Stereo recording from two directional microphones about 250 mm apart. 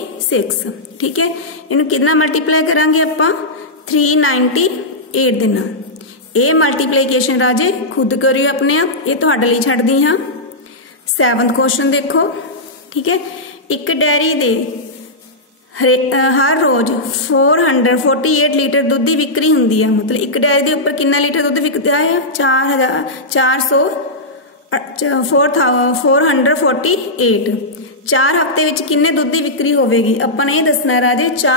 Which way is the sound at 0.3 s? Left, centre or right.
Left.